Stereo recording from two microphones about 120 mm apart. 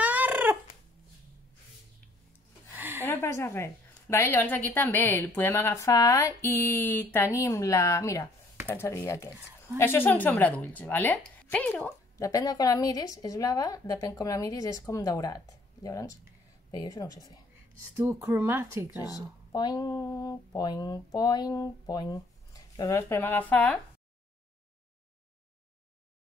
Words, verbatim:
No passa res. Vale, llavors aquí també el podem agafar i tenim la... Mira, que ens serviria aquests. Ai. Això són sombra d'ulls, vale? Però, depèn de com la miris, és blava, depèn com la miris, és com daurat. Llavors, però jo això no ho sé fer. És tu cromàtica. Sí, sí. Poing, poing, poing, poing. Llavors podem agafar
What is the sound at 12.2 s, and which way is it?
A woman's voice, 30° left (ahead or behind).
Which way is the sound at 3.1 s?
20° left (ahead or behind).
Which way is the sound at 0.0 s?
15° right (ahead or behind).